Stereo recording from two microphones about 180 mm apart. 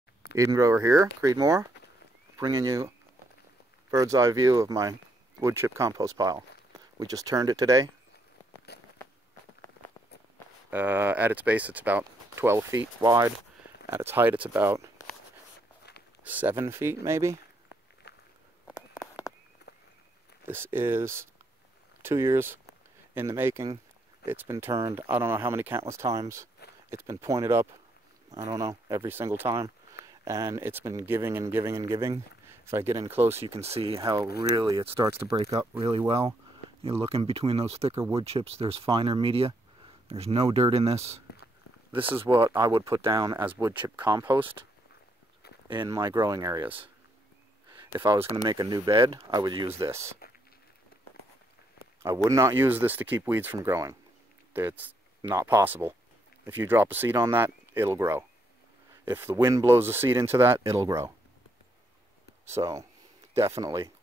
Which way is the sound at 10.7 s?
10° right (ahead or behind).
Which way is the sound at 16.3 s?
10° right (ahead or behind).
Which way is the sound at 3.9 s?
20° right (ahead or behind).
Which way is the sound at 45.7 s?
25° right (ahead or behind).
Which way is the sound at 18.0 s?
65° left (ahead or behind).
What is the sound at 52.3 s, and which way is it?
Speech, 15° right (ahead or behind).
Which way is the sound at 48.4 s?
20° right (ahead or behind).